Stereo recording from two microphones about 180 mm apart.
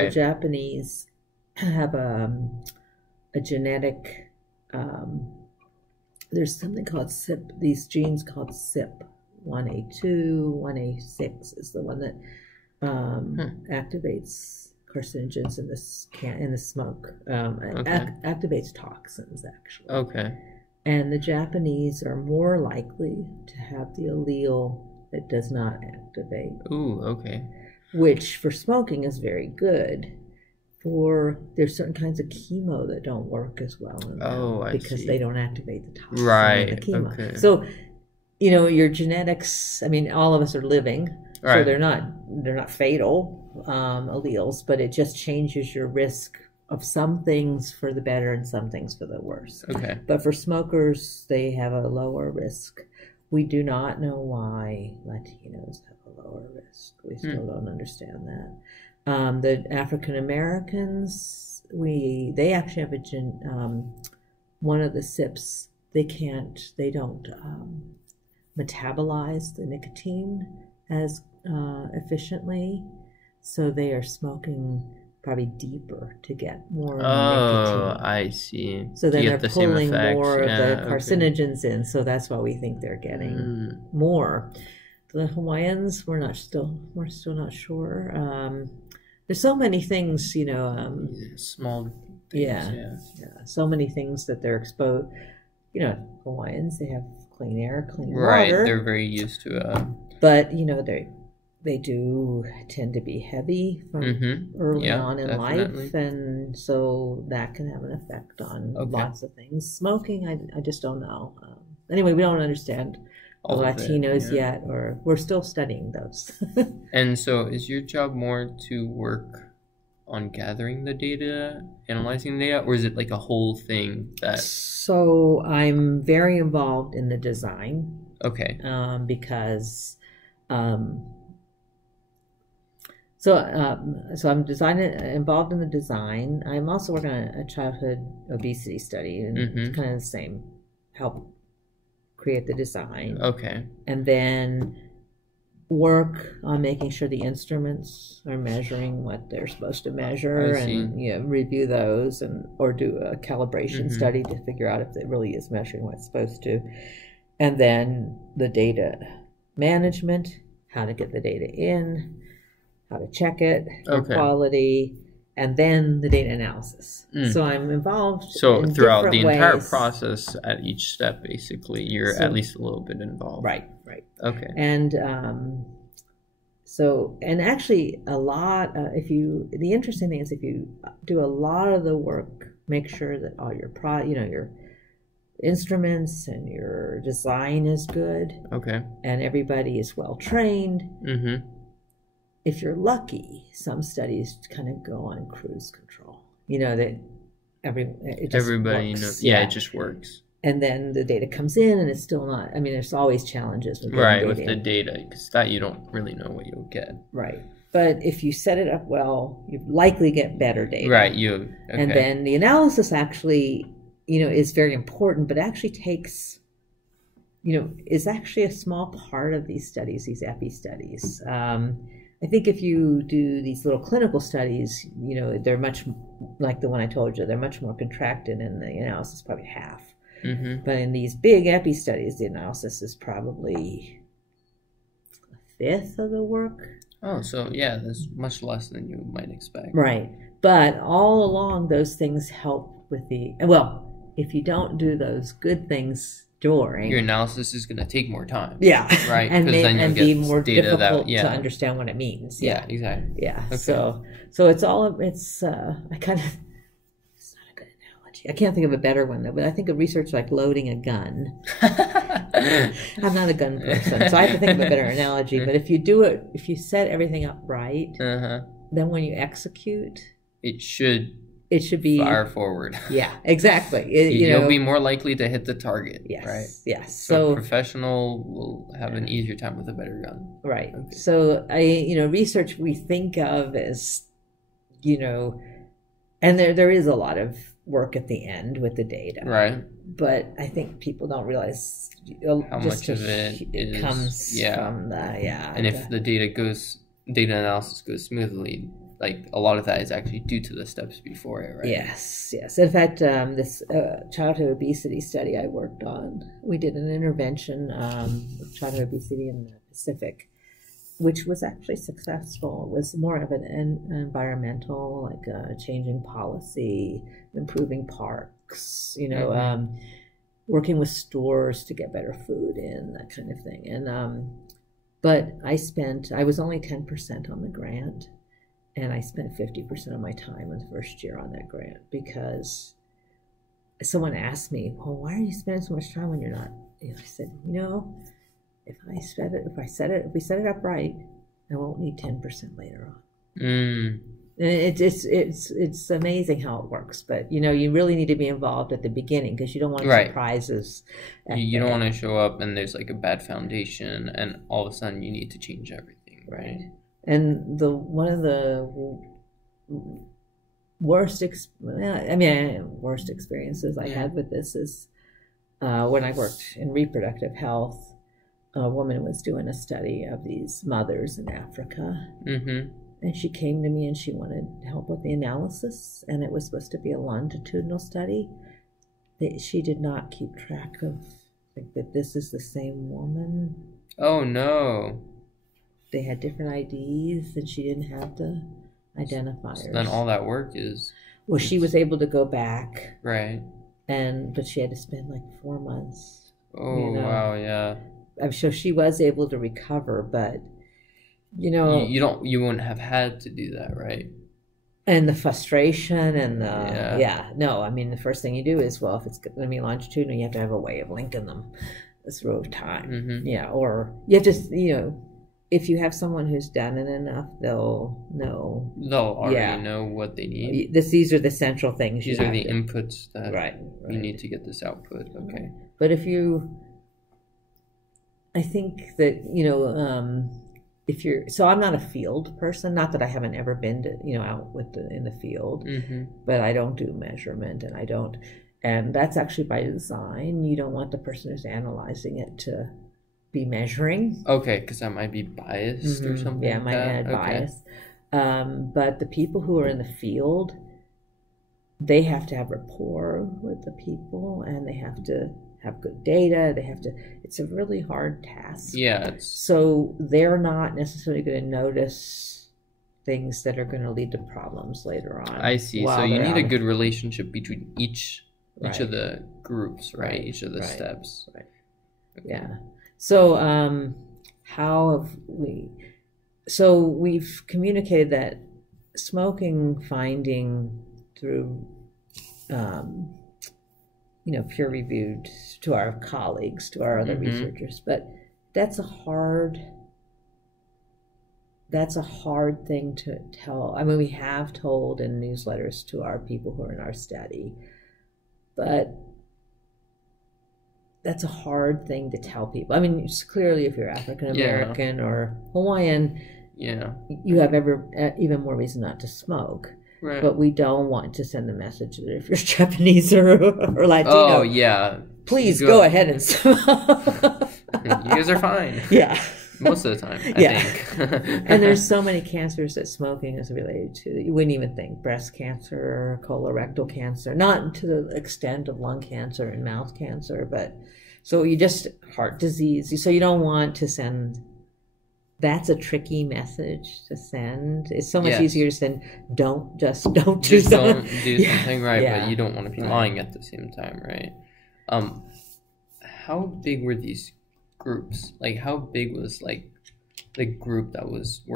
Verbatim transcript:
The Japanese have a, a genetic, um, there's something called C I P, these genes called C I P. one A two, one A six is the one that um, hmm. activates carcinogens in the, can in the smoke. Um, okay. ac activates toxins, actually. Okay. And the Japanese are more likely to have the allele that does not activate. Ooh, okay. Which for smoking is very good. For there's certain kinds of chemo that don't work as well in oh, I because see. they don't activate the toxin right. in the chemo. Okay. So, you know, your genetics. I mean, all of us are living, right. so they're not they're not fatal um, alleles, but it just changes your risk of some things for the better and some things for the worse. Okay. But for smokers, they have a lower risk. We do not know why Latinos have a lower risk. We still hmm. don't understand that. Um, the African Americans, we they actually have a gen, um, one of the C I Ps. They can't. They don't um, metabolize the nicotine as uh, efficiently, so they are smoking probably deeper to get more oh, nicotine. I see. So then they're the pulling more yeah, of the carcinogens okay. in, so that's why we think they're getting mm. more. The Hawaiians, we're not still we're still not sure. Um, there's so many things, you know. Um, yeah, small things, yeah, yeah, yeah. So many things that they're exposed. You know, Hawaiians, they have clean air, clean right, water. Right, they're very used to it. Uh, but you know, they they do tend to be heavy from mm-hmm. early yeah, on in definitely. life, and so that can have an effect on okay. lots of things. Smoking, I I just don't know. Um, anyway, we don't understand all Latinos it, yeah. yet, or we're still studying those. And so is your job more to work on gathering the data, analyzing the data, or is it like a whole thing that... So I'm very involved in the design. Okay. Um, because... Um, so um, so I'm designing, involved in the design. I'm also working on a childhood obesity study, and mm-hmm. it's kind of the same. Help create the design. Okay. And then work on making sure the instruments are measuring what they're supposed to measure, and you know, review those, and or do a calibration mm-hmm. study to figure out if it really is measuring what it's supposed to. And then the data management, how to get the data in, how to check it, okay. quality, and then the data analysis. Mm. So I'm involved so in throughout the ways. entire process at each step, basically, you're so, at least a little bit involved. Right, right. Okay. And um, so, and actually a lot, uh, if you, the interesting thing is if you do a lot of the work, make sure that all your pro, you know, your instruments and your design is good. Okay. And everybody is well trained. Mm-hmm. If you're lucky, some studies kind of go on cruise control. You know, that every it just everybody works. knows. Yeah, yeah, it just works. And then the data comes in, and it's still not. I mean, there's always challenges with right with in. the data, because that you don't really know what you'll get. Right, but if you set it up well, you likely get better data. Right, you. Okay. And then the analysis actually, you know, is very important, but actually takes. You know, is actually a small part of these studies, these epi studies. Um, I think if you do these little clinical studies, you know, they're much like the one I told you, they're much more contracted, and the analysis is probably half. Mm-hmm. But in these big epi studies, the analysis is probably a fifth of the work. Oh, so yeah, that's much less than you might expect. Right. But all along, those things help with the, well, if you don't do those good things during, your analysis is going to take more time. Yeah. Right. And, may, then and be more difficult that, yeah. to understand what it means. Yeah, yeah exactly. Yeah. Okay. So, so it's all, it's, uh, I kind of, it's not a good analogy. I can't think of a better one though, but I think of research like loading a gun. I'm not a gun person, so I have to think of a better analogy. But if you do it, if you set everything up right, uh-huh. then when you execute, it should It should be fire forward. Yeah, exactly. It, you You'll know, be more likely to hit the target. Yes, right? Yes. So, so a professional will have an easier time with a better gun. Right. Okay. So I, you know, research we think of as you know, and there there is a lot of work at the end with the data. Right. But I think people don't realize how much of it, it is, comes yeah. from the, yeah. And the, if the data goes, data analysis goes smoothly, like a lot of that is actually due to the steps before it, right? Yes, yes. In fact, um, this uh, childhood obesity study I worked on, we did an intervention um, with childhood obesity in the Pacific, which was actually successful. It was more of an, an environmental, like uh, changing policy, improving parks, you know, mm-hmm. um, working with stores to get better food in, that kind of thing. And um, but I spent, I was only ten percent on the grant, and I spent fifty percent of my time in the first year on that grant because someone asked me, well, why are you spending so much time when you're not? And I said, you know, if I set it, if I set it, if we set it up right, I won't need ten percent later on. Mm. And it's it's it's it's amazing how it works, but you know, you really need to be involved at the beginning because you don't want right. surprises. You, you don't want to show up and there's like a bad foundation, and all of a sudden you need to change everything, right? And the one of the worst, ex- I mean, worst experiences I had with this is uh, when I worked in reproductive health. A woman was doing a study of these mothers in Africa, mm-hmm. and she came to me and she wanted help with the analysis, and it was supposed to be a longitudinal study. They, she did not keep track of like that. This is the same woman. Oh no! They had different I Ds, and she didn't have the identifiers. So then all that work is well, she was able to go back, right? And but she had to spend like four months. Oh you know? Wow! Yeah. I'm sure she was able to recover, but you know, you, you don't, you wouldn't have had to do that, right? And the frustration and the yeah. yeah, no, I mean, the first thing you do is, well, if it's going to be longitudinal, you have to have a way of linking them through time, mm-hmm. yeah, or you have to, you know, if you have someone who's done it enough, they'll know. They'll already yeah. know what they need. This, these are the central things. These are the to, inputs that right, right. you need to get this output. Okay, but if you. I think that, you know, um, if you're, so I'm not a field person, not that I haven't ever been to, you know, out with the, in the field, mm-hmm. but I don't do measurement and I don't, and that's actually by design. You don't want the person who's analyzing it to be measuring. Okay, because that might be biased mm-hmm. or something. Yeah, it might like add okay. bias. Um, but the people who are in the field, they have to have rapport with the people and they have to have good data. They have to, it's a really hard task. Yeah. It's... So they're not necessarily going to notice things that are going to lead to problems later on. I see. So you need a good relationship between each right. each of the groups, right? right. Each of the right. steps. Right. Okay. Yeah. So um, how have we, so we've communicated that smoking finding through um, you know, peer-reviewed to our colleagues, to our other mm-hmm. researchers, but that's a hard, that's a hard thing to tell. I mean, we have told in newsletters to our people who are in our study, but that's a hard thing to tell people. I mean, it's clearly if you're African-American yeah. or Hawaiian, yeah, you have ever even more reason not to smoke. Right. But we don't want to send the message that if you're Japanese or, or Latino, oh yeah, please go, go ahead and smoke. You guys are fine. Yeah, most of the time. I yeah, think. And there's so many cancers that smoking is related to. You wouldn't even think breast cancer, colorectal cancer, not to the extent of lung cancer and mouth cancer, but so you just heart disease. So you don't want to send. That's a tricky message to send. It's so much yes. easier to send, don't just, don't do just something. Don't do yeah. something right, yeah. but you don't want to be right. lying at the same time, right? Um, how big were these groups? Like, how big was, like, the group that was working?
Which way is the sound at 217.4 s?
40° right (ahead or behind).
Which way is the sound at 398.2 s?
35° right (ahead or behind).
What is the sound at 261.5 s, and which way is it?
Laughter, 5° left (ahead or behind).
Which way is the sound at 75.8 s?
40° right (ahead or behind).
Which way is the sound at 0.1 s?
45° right (ahead or behind).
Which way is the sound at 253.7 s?
35° right (ahead or behind).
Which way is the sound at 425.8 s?
40° right (ahead or behind).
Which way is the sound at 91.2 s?
10° left (ahead or behind).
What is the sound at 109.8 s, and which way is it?
Speech, 45° right (ahead or behind).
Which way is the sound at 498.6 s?
35° right (ahead or behind).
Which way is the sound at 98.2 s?
5° left (ahead or behind).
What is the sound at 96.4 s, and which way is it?
Speech, 40° right (ahead or behind).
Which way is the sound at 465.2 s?
Centre (ahead or behind).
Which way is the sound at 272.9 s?
35° right (ahead or behind).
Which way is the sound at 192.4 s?
40° right (ahead or behind).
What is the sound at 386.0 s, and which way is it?
Speech, 45° right (ahead or behind).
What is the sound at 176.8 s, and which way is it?
Speech, 40° right (ahead or behind).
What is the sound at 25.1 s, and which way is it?
Speech, 45° right (ahead or behind).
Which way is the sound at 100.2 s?
40° right (ahead or behind).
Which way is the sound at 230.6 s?
40° right (ahead or behind).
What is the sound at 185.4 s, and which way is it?
Speech, 40° right (ahead or behind).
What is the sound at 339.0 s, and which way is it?
Speech, 40° right (ahead or behind).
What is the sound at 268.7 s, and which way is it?
Speech, 35° right (ahead or behind).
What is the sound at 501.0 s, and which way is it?
Speech, 35° right (ahead or behind).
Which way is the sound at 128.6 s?
40° right (ahead or behind).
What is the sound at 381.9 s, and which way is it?
Speech, 40° right (ahead or behind).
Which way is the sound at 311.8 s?
35° right (ahead or behind).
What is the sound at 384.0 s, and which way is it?
Speech, 10° left (ahead or behind).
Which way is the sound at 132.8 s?
40° right (ahead or behind).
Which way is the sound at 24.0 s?
40° right (ahead or behind).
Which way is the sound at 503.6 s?
45° right (ahead or behind).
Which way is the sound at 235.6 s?
40° right (ahead or behind).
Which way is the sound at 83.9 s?
40° right (ahead or behind).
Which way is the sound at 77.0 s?
5° left (ahead or behind).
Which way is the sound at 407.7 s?
40° right (ahead or behind).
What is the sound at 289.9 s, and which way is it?
Speech, 40° right (ahead or behind).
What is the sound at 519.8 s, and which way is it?
Speech, 10° left (ahead or behind).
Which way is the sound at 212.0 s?
40° right (ahead or behind).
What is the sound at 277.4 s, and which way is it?
Speech, 5° left (ahead or behind).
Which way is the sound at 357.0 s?
35° right (ahead or behind).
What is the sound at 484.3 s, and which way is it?
Speech, 40° right (ahead or behind).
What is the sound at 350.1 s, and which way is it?
Speech, 35° right (ahead or behind).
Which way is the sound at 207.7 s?
35° right (ahead or behind).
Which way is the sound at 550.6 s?
10° left (ahead or behind).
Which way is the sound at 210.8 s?
5° left (ahead or behind).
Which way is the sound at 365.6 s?
40° right (ahead or behind).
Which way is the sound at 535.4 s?
40° right (ahead or behind).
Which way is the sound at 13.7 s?
45° right (ahead or behind).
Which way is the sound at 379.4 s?
40° right (ahead or behind).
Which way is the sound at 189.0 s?
40° right (ahead or behind).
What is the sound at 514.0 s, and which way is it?
Speech, 10° left (ahead or behind).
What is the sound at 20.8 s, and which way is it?
Speech, 40° right (ahead or behind).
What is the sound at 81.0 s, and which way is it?
Speech, 40° right (ahead or behind).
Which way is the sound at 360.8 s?
40° right (ahead or behind).